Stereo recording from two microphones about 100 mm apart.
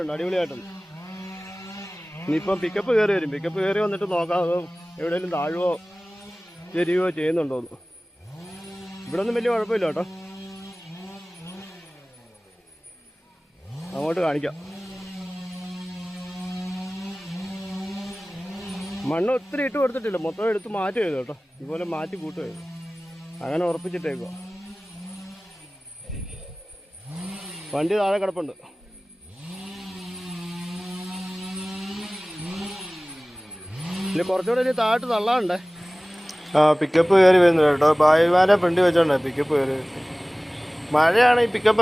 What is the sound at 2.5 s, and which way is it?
Speech, 5° left (ahead or behind).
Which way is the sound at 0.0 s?
5° left (ahead or behind).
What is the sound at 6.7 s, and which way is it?
Speech, 10° left (ahead or behind).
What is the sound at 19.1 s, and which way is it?
Speech, 15° left (ahead or behind).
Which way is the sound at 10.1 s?
30° left (ahead or behind).